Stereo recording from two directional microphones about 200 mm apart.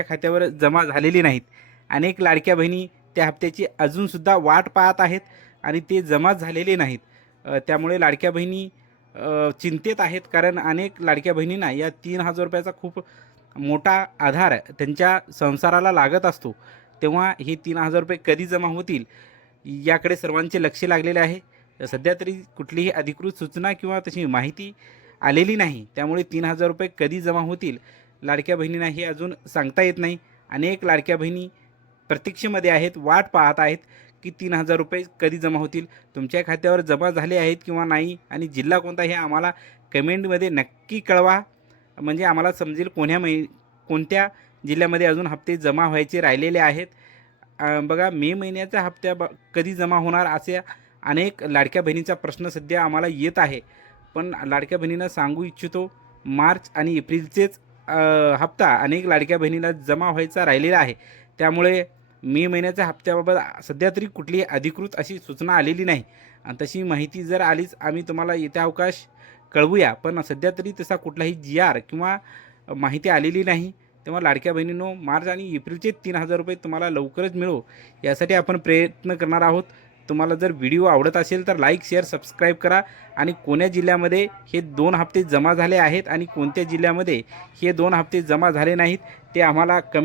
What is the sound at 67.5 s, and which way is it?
Speech, 40° right (ahead or behind).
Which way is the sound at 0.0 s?
40° right (ahead or behind).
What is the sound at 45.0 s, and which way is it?
Speech, 40° right (ahead or behind).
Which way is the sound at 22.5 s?
40° right (ahead or behind).